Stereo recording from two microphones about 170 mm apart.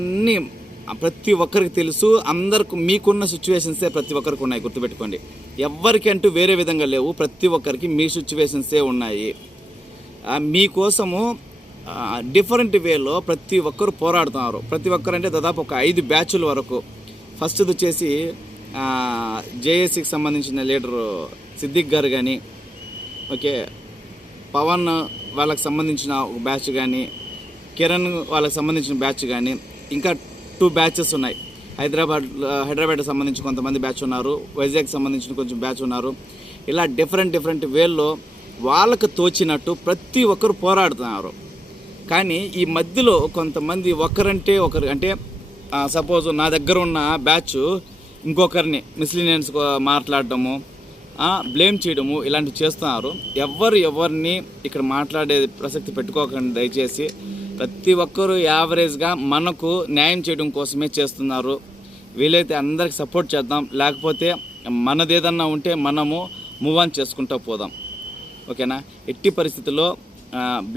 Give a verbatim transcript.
అన్నీ ప్రతి ఒక్కరికి తెలుసు, అందరికి మీకున్న సిచ్యువేషన్సే ప్రతి ఒక్కరికి ఉన్నాయి, గుర్తుపెట్టుకోండి. ఎవరికి అంటూ వేరే విధంగా లేవు, ప్రతి ఒక్కరికి మీ సిచ్యువేషన్సే ఉన్నాయి. మీకోసము డిఫరెంట్ వేలో ప్రతి ఒక్కరు పోరాడుతున్నారు. ప్రతి ఒక్కరు అంటే దాదాపు ఒక ఐదు బ్యాచ్ల వరకు. ఫస్ట్ది వచ్చేసి జేఏసీకి సంబంధించిన లీడరు సిద్దిక్ గారు కానీ, ఓకే పవన్ వాళ్ళకి సంబంధించిన ఒక బ్యాచ్ కానీ, కిరణ్ వాళ్ళకి సంబంధించిన బ్యాచ్ కానీ, ఇంకా టూ బ్యాచెస్ ఉన్నాయి. హైదరాబాద్ హైదరాబాద్కి సంబంధించి కొంతమంది బ్యాచ్ ఉన్నారు, వైజాగ్కి సంబంధించిన కొంచెం బ్యాచ్ ఉన్నారు. ఇలా డిఫరెంట్ డిఫరెంట్ వేల్లో వాళ్ళకు తోచినట్టు ప్రతి ఒక్కరు పోరాడుతున్నారు. కానీ ఈ మధ్యలో కొంతమంది ఒకరంటే ఒకరు, అంటే సపోజ్ నా దగ్గర ఉన్న బ్యాచ్ ఇంకొకరిని మిస్లీనియన్స్ మాట్లాడటము, బ్లేమ్ చేయడము ఇలాంటివి చేస్తున్నారు. ఎవరు ఎవరిని ఇక్కడ మాట్లాడే ప్రసక్తి పెట్టుకోకండి దయచేసి. ప్రతి ఒక్కరూ యావరేజ్గా మనకు న్యాయం చేయడం కోసమే చేస్తున్నారు. వీలైతే అందరికి సపోర్ట్ చేద్దాం, లేకపోతే మనదేదన్నా ఉంటే మనము మూవ్ ఆన్ చేసుకుంటూ పోదాం, ఓకేనా. ఎట్టి పరిస్థితుల్లో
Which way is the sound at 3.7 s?
5° right (ahead or behind).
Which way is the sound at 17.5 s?
35° left (ahead or behind).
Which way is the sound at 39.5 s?
5° right (ahead or behind).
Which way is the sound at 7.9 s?
35° left (ahead or behind).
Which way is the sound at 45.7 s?
5° right (ahead or behind).